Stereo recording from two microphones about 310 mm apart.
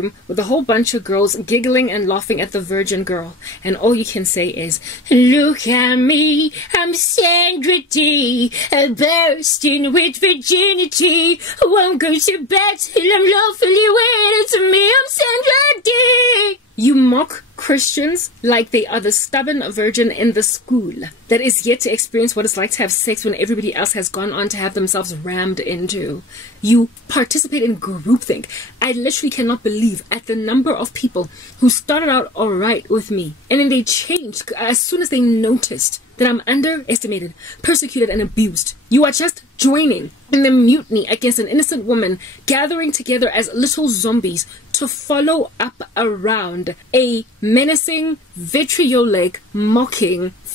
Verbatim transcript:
with a whole bunch of girls giggling and laughing at the virgin girl, and all you can say is, "Look at me, I'm Sandra Dee, bursting with virginity. Won't go to bed till I'm lawfully wedded to me. I'm Sandra Dee." You mock Christians like they are the stubborn virgin in the school that is yet to experience what it's like to have sex when everybody else has gone on to have themselves rammed into. You participate in groupthink. I literally cannot believe at the number of people who started out alright with me and then they changed as soon as they noticed that I'm underestimated, persecuted, and abused. You are just joining in the mutiny against an innocent woman, gathering together as little zombies to follow up around a menacing, vitriolic, mocking,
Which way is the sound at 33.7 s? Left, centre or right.
Centre.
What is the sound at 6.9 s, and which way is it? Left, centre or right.
Speech, centre.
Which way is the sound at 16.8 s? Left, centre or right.
Centre.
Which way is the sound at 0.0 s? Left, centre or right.
Centre.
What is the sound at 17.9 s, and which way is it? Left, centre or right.
Speech, centre.